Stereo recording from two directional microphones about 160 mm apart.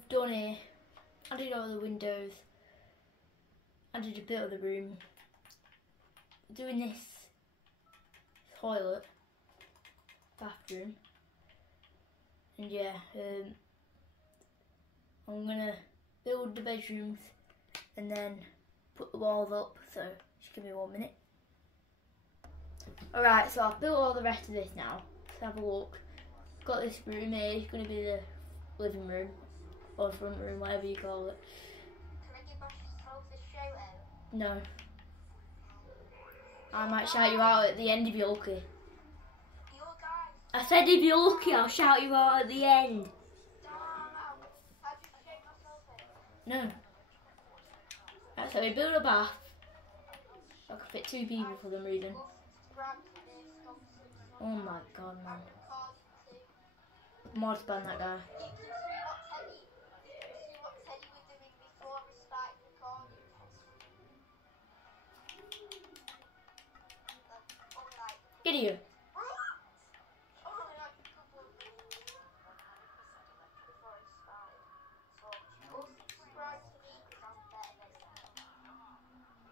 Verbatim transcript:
done it. I did all the windows. I did a bit of the room. Doing this toilet, bathroom, and yeah, um, I'm gonna build the bedrooms and then put the walls up. So just give me one minute. Alright, so I've built all the rest of this now. Let's have a look. Got this room here. It's gonna be the living room or front room, whatever you call it. Can I give myself a shout out? No. I might shout you out at the end if you're lucky. I said if you're lucky, I'll shout you out at the end. No. Right, so we built a bath. I could fit two people for some reason. Oh my god, man. Mod ban that guy. Get here.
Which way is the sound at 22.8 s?
20° left (ahead or behind).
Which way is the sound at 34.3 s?
30° left (ahead or behind).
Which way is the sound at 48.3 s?
30° left (ahead or behind).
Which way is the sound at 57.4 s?
20° left (ahead or behind).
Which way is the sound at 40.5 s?
30° left (ahead or behind).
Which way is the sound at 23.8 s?
20° left (ahead or behind).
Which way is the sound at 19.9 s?
20° left (ahead or behind).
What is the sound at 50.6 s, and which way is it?
A woman's voice, 30° left (ahead or behind).